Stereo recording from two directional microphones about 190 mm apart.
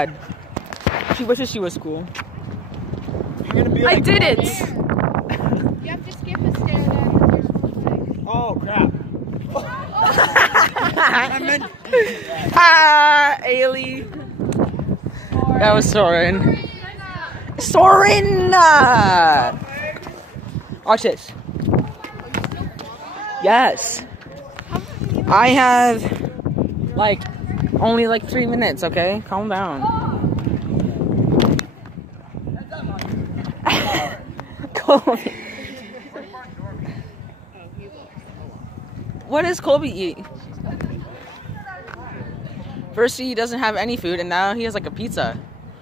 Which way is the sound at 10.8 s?
20° right (ahead or behind).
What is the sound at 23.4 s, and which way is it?
Speech, 5° right (ahead or behind).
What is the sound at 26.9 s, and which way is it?
Speech, 25° right (ahead or behind).